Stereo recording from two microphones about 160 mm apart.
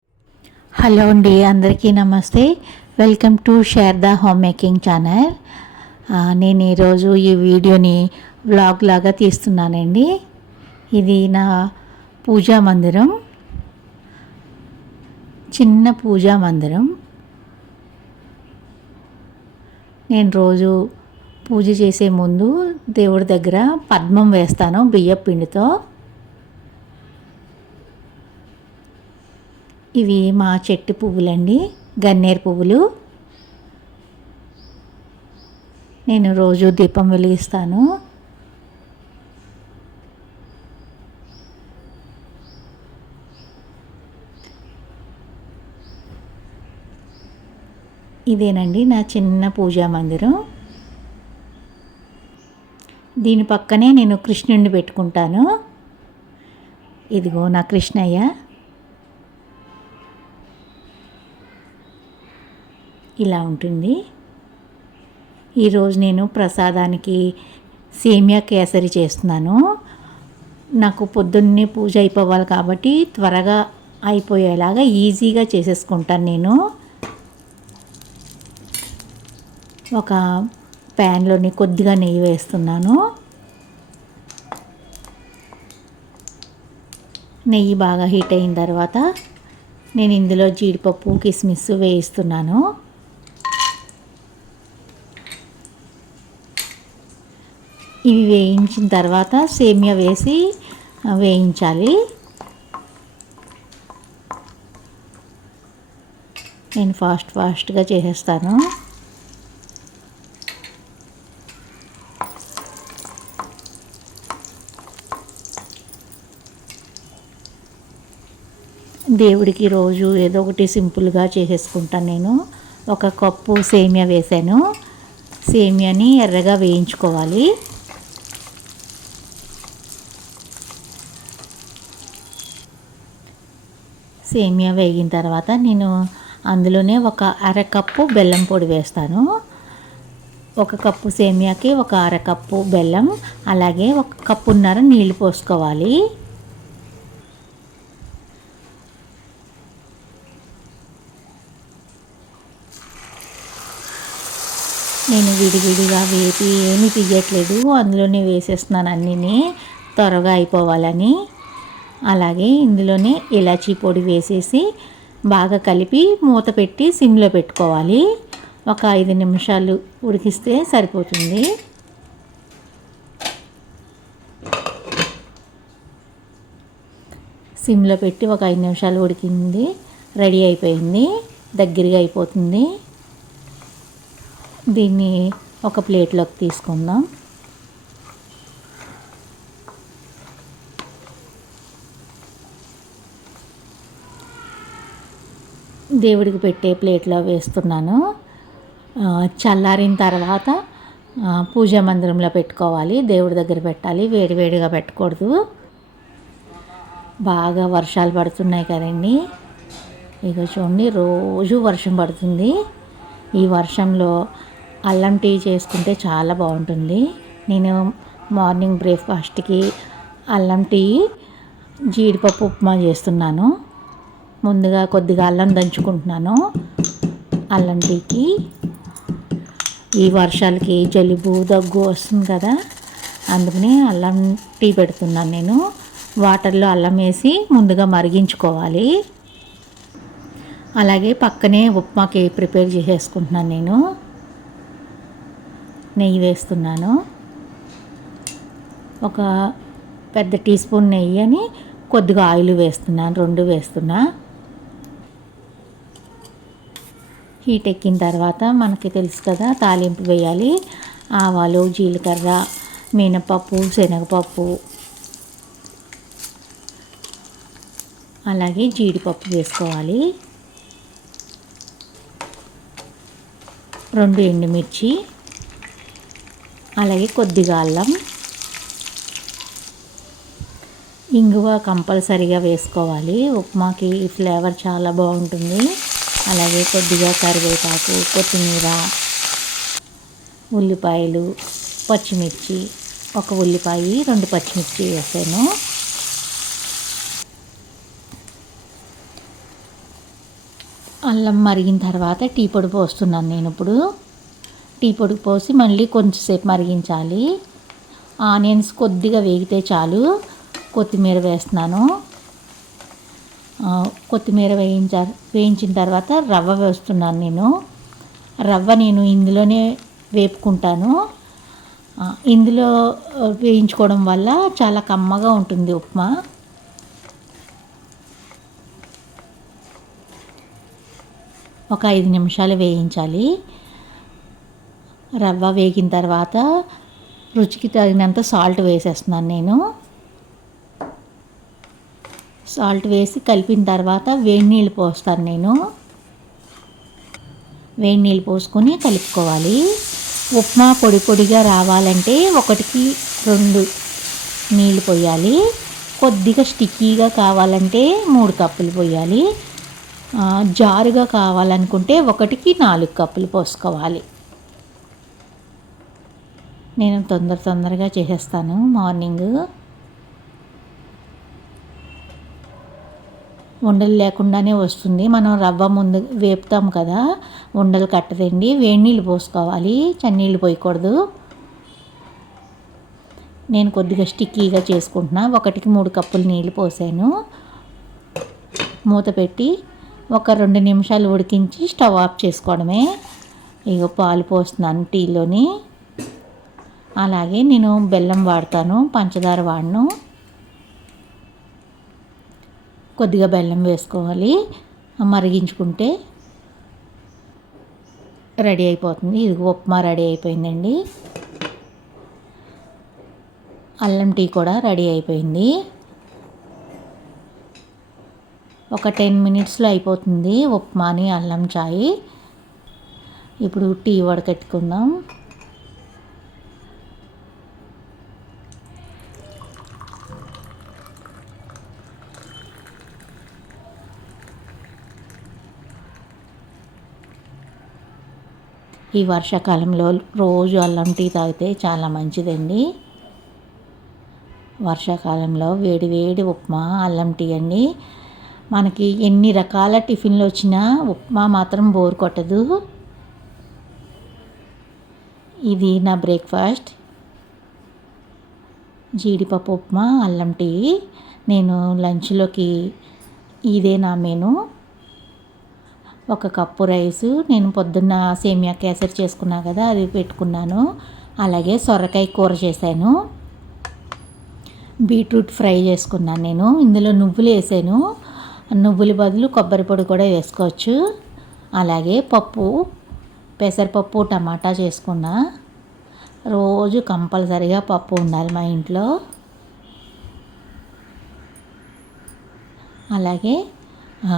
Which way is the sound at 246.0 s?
40° right (ahead or behind).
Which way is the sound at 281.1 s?
40° right (ahead or behind).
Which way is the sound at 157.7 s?
40° right (ahead or behind).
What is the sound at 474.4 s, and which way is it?
A woman's voice, 40° right (ahead or behind).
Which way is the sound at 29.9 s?
50° right (ahead or behind).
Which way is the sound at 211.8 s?
35° right (ahead or behind).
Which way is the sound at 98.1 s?
45° right (ahead or behind).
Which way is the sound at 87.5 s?
45° right (ahead or behind).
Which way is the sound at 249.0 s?
40° right (ahead or behind).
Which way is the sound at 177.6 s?
30° right (ahead or behind).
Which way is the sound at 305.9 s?
35° right (ahead or behind).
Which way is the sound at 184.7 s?
30° right (ahead or behind).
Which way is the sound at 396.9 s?
35° right (ahead or behind).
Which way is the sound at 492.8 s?
35° right (ahead or behind).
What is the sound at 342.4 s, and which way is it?
Speech, 40° right (ahead or behind).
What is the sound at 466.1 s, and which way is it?
Speech, 35° right (ahead or behind).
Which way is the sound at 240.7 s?
50° right (ahead or behind).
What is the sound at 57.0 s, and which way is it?
A woman's voice, 55° right (ahead or behind).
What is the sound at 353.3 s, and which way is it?
Speech, 40° right (ahead or behind).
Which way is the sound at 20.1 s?
55° right (ahead or behind).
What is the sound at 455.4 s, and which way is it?
Speech, 35° right (ahead or behind).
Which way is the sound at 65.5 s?
50° right (ahead or behind).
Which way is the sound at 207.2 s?
35° right (ahead or behind).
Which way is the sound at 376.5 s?
35° right (ahead or behind).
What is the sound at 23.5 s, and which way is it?
A woman's voice, 50° right (ahead or behind).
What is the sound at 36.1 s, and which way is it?
A woman's voice, 55° right (ahead or behind).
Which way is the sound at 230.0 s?
45° right (ahead or behind).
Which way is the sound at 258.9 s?
35° right (ahead or behind).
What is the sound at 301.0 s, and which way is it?
A woman's voice, 30° right (ahead or behind).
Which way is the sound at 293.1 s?
40° right (ahead or behind).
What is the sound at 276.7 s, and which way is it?
Speech, 35° right (ahead or behind).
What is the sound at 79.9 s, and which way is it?
A woman's voice, 45° right (ahead or behind).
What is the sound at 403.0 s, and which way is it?
Speech, 35° right (ahead or behind).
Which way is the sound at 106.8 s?
40° right (ahead or behind).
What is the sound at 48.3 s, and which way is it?
Speech, 45° right (ahead or behind).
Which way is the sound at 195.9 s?
35° right (ahead or behind).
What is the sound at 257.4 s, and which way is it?
A woman's voice, 40° right (ahead or behind).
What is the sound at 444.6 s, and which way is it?
Speech, 35° right (ahead or behind).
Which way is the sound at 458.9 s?
35° right (ahead or behind).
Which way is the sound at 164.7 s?
40° right (ahead or behind).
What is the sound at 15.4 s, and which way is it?
A woman's voice, 50° right (ahead or behind).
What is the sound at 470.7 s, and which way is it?
A woman's voice, 35° right (ahead or behind).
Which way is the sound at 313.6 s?
40° right (ahead or behind).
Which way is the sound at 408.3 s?
45° right (ahead or behind).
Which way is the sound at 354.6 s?
40° right (ahead or behind).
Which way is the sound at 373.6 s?
35° right (ahead or behind).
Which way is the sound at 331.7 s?
40° right (ahead or behind).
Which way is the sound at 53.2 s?
45° right (ahead or behind).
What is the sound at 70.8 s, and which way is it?
A woman's voice, 50° right (ahead or behind).